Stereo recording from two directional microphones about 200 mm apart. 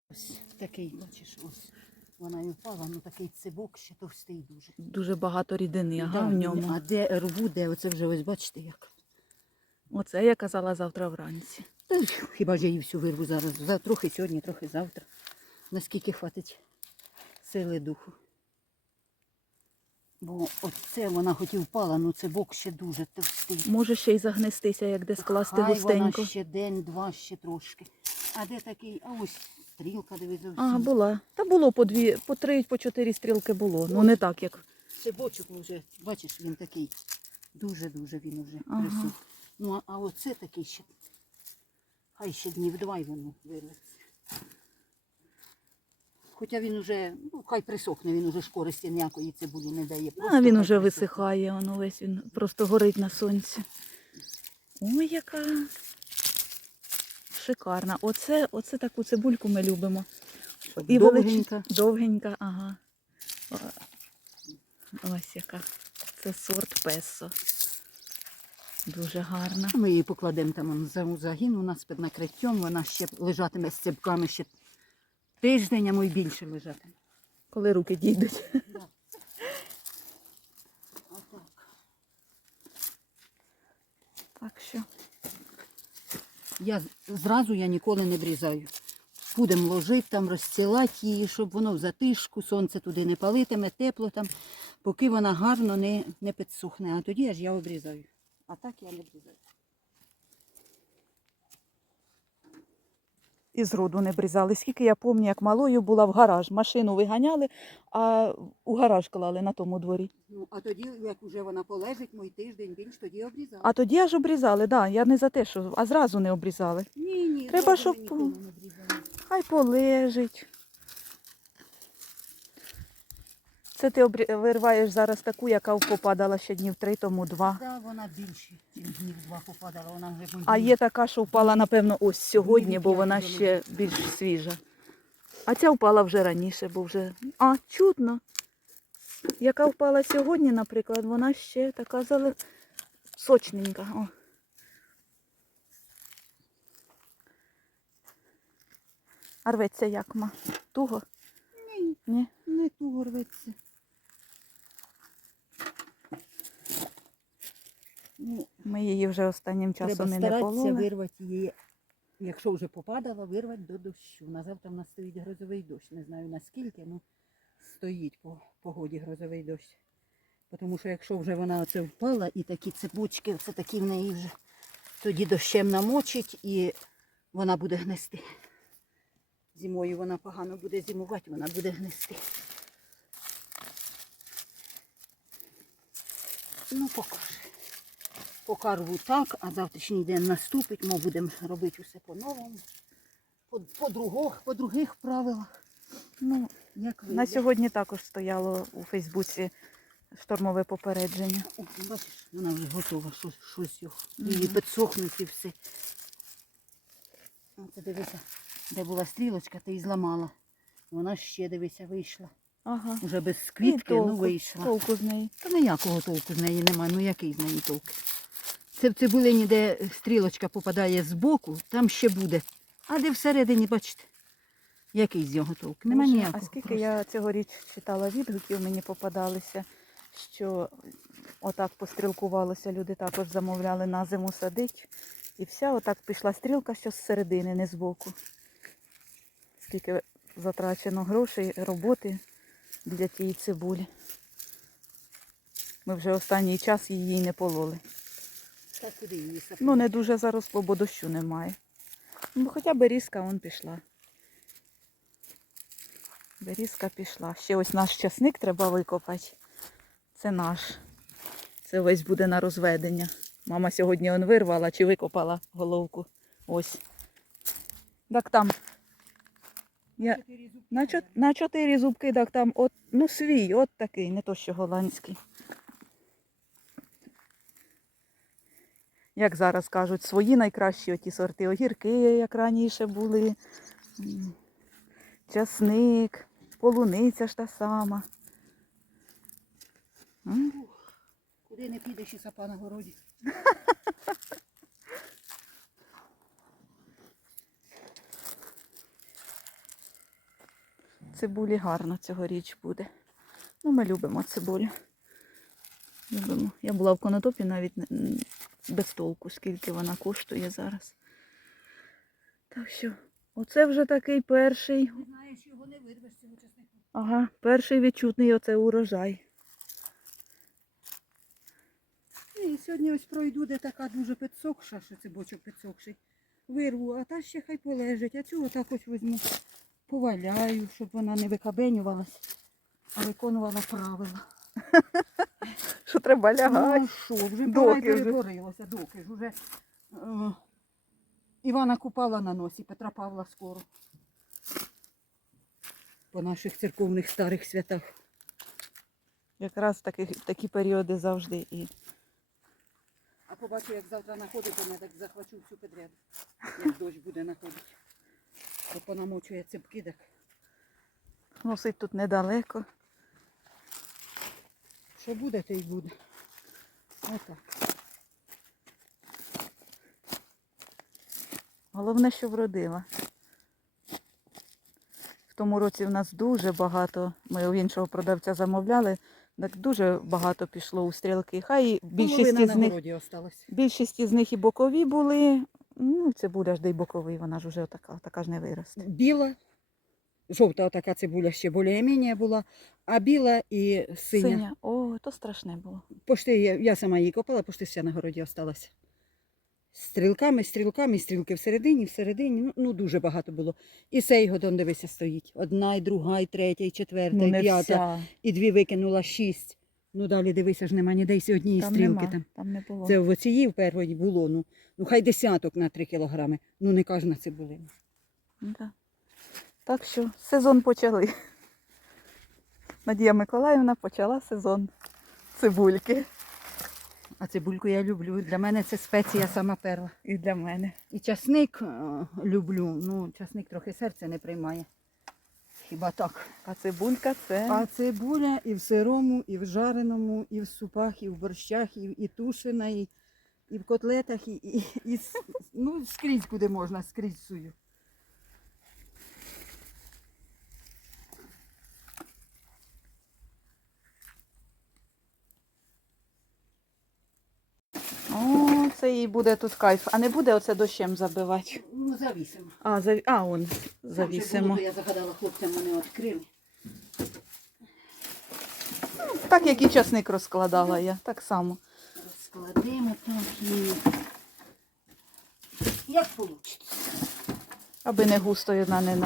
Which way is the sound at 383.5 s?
15° left (ahead or behind).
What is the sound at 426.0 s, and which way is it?
Crumpling, 10° right (ahead or behind).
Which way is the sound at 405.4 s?
40° left (ahead or behind).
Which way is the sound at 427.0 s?
Centre (ahead or behind).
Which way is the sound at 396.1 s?
60° left (ahead or behind).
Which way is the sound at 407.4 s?
45° left (ahead or behind).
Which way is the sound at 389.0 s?
60° left (ahead or behind).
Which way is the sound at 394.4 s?
10° left (ahead or behind).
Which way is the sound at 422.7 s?
10° left (ahead or behind).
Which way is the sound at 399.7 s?
55° left (ahead or behind).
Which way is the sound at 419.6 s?
15° left (ahead or behind).